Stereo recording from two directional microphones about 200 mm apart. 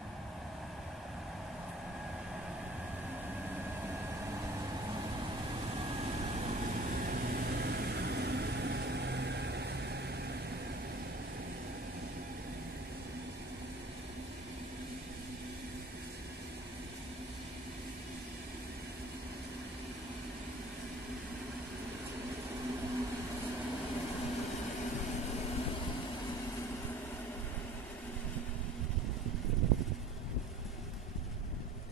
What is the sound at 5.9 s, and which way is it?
Vehicle, 35° right (ahead or behind).